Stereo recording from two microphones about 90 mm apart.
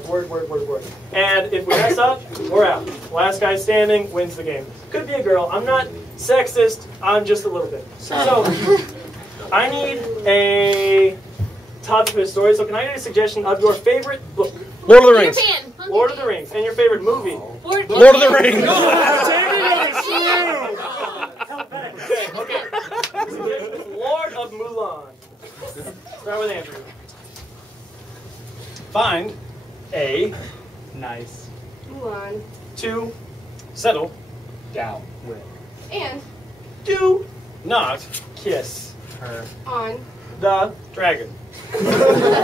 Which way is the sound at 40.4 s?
10° left (ahead or behind).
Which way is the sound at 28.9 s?
Centre (ahead or behind).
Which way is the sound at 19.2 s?
40° right (ahead or behind).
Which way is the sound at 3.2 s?
Centre (ahead or behind).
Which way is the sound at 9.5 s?
5° left (ahead or behind).